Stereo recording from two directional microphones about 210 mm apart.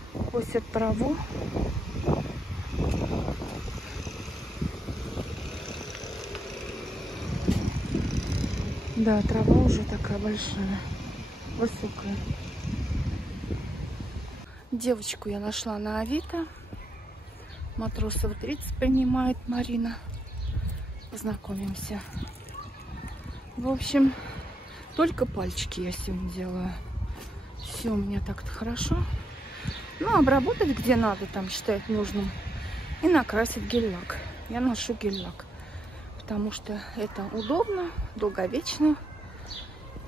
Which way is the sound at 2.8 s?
15° left (ahead or behind).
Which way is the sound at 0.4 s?
15° right (ahead or behind).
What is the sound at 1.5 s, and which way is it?
Vehicle, 15° left (ahead or behind).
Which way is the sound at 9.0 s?
15° right (ahead or behind).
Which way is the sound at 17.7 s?
5° left (ahead or behind).